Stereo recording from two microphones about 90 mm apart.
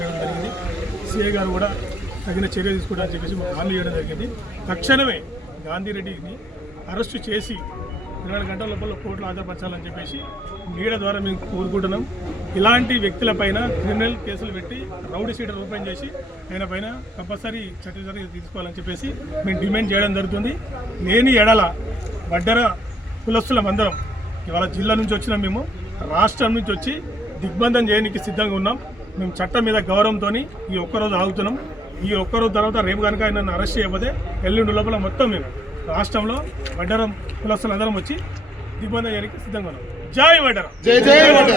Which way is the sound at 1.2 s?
35° right (ahead or behind).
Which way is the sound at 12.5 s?
25° right (ahead or behind).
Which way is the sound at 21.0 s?
25° right (ahead or behind).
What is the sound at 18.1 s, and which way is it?
A man's voice, 20° right (ahead or behind).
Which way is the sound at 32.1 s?
10° right (ahead or behind).